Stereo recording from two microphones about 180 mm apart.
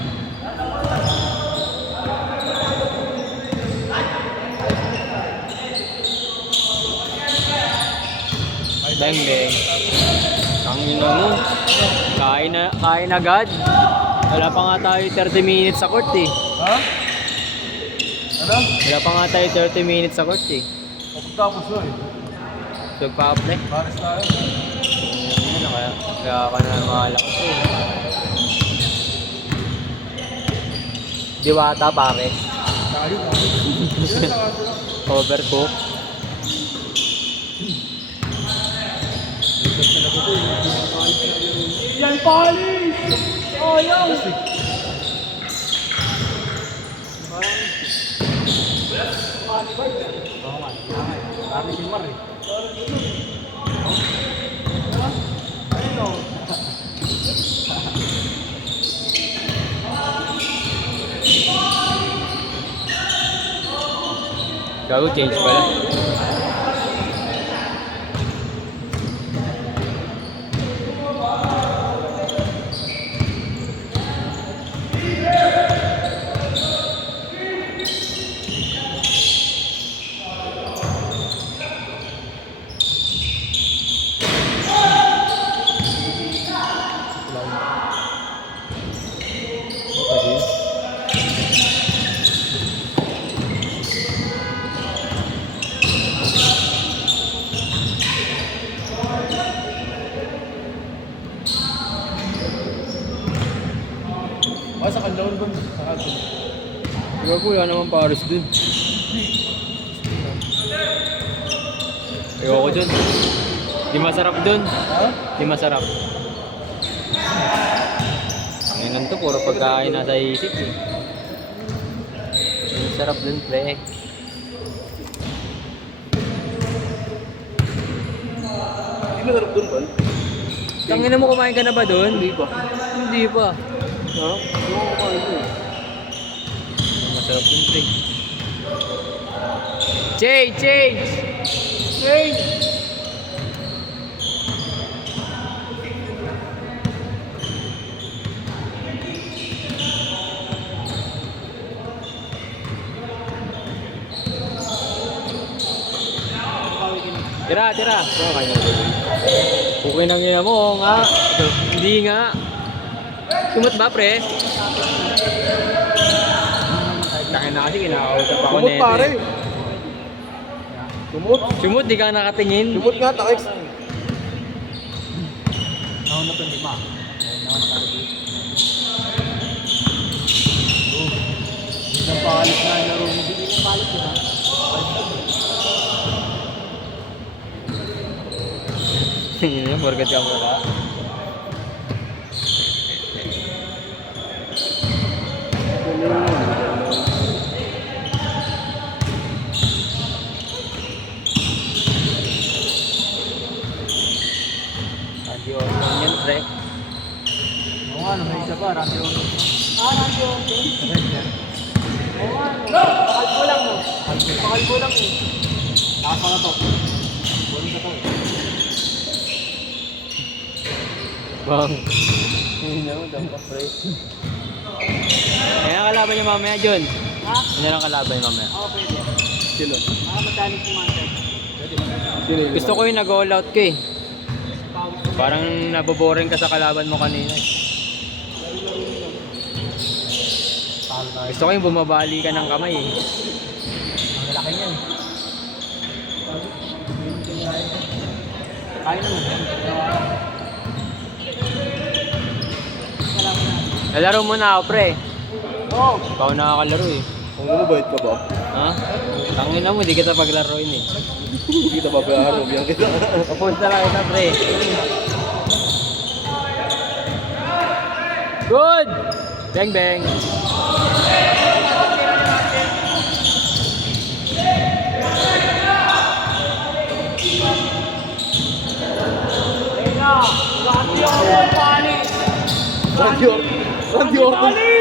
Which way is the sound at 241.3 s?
60° left (ahead or behind).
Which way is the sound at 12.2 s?
35° right (ahead or behind).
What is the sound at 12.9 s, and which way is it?
Speech, 15° right (ahead or behind).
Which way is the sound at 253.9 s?
5° left (ahead or behind).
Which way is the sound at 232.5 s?
40° left (ahead or behind).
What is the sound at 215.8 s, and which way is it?
Basketball bounce, 20° right (ahead or behind).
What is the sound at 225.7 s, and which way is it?
Speech, 40° right (ahead or behind).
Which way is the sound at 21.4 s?
10° left (ahead or behind).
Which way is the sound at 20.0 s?
50° left (ahead or behind).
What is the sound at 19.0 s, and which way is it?
Speech, 35° left (ahead or behind).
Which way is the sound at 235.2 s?
45° left (ahead or behind).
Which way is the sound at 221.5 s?
30° right (ahead or behind).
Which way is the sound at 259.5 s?
30° right (ahead or behind).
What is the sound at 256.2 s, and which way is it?
Speech, 30° right (ahead or behind).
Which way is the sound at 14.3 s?
35° left (ahead or behind).